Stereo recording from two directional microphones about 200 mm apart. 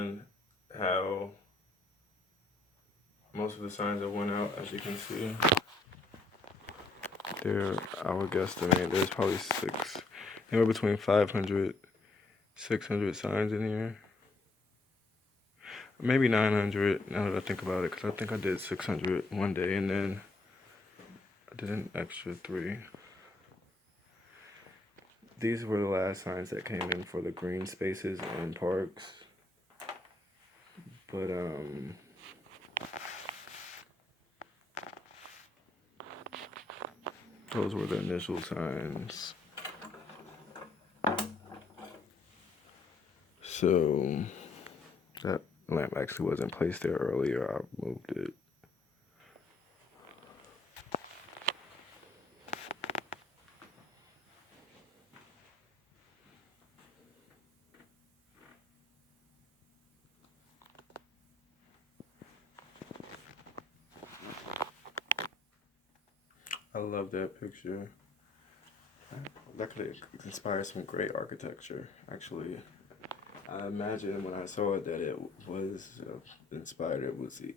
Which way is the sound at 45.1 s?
20° left (ahead or behind).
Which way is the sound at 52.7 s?
30° left (ahead or behind).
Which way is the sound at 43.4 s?
35° left (ahead or behind).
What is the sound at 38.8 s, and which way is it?
Typing, 15° left (ahead or behind).